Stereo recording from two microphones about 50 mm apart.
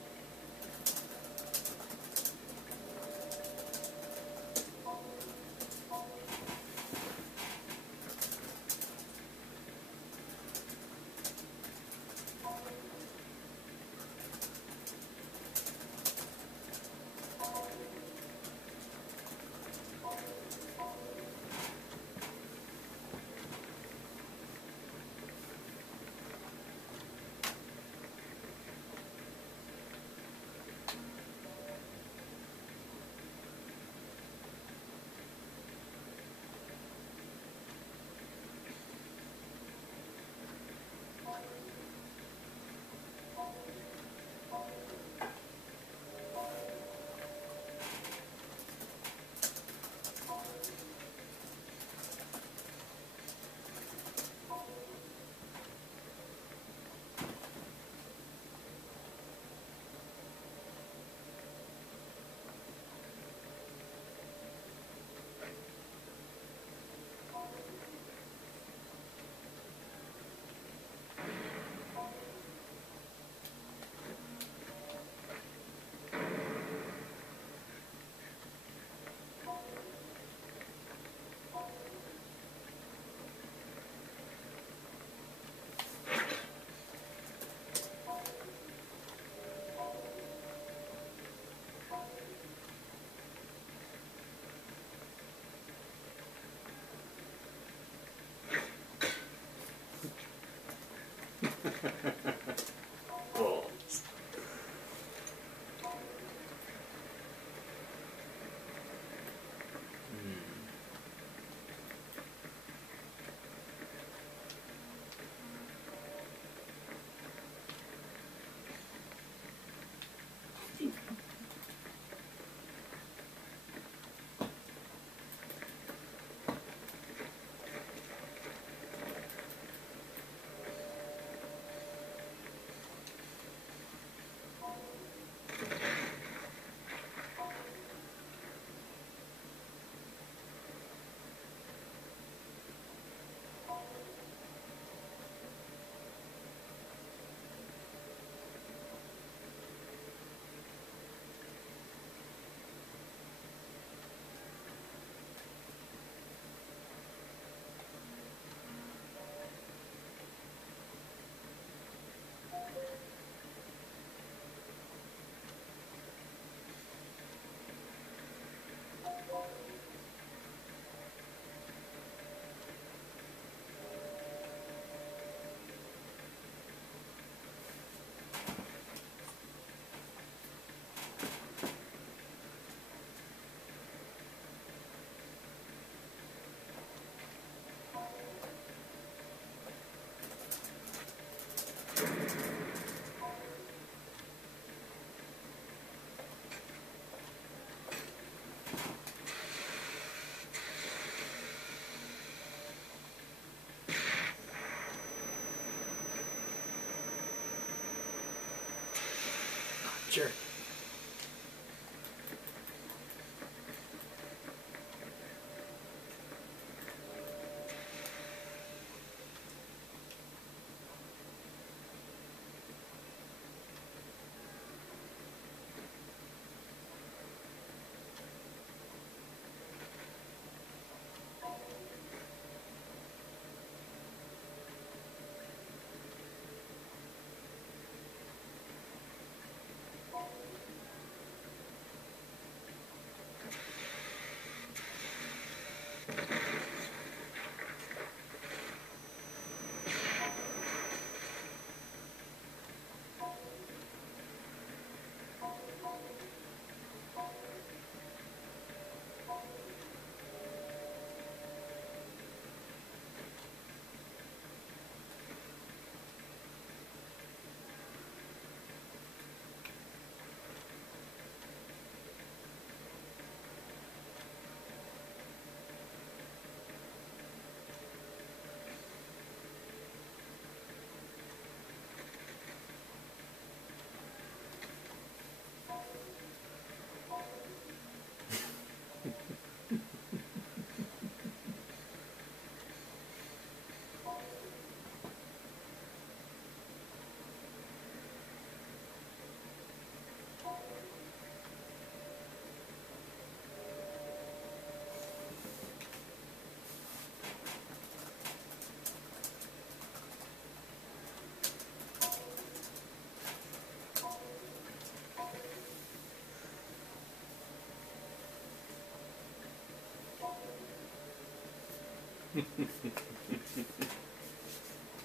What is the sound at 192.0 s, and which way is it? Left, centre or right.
Bird, centre.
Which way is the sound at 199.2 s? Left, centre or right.
Centre.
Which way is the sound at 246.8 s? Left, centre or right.
Centre.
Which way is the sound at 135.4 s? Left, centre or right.
Centre.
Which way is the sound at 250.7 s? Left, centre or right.
Centre.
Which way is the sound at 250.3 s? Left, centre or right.
Centre.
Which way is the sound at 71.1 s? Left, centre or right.
Centre.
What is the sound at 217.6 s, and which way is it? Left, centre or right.
Printer, centre.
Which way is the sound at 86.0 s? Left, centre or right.
Centre.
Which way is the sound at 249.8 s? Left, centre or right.
Centre.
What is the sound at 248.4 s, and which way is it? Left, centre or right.
Printer, centre.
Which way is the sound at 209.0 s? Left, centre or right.
Centre.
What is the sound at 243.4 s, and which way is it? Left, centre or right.
Vehicle, left.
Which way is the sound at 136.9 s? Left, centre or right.
Centre.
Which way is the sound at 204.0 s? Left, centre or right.
Centre.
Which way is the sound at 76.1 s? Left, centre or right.
Centre.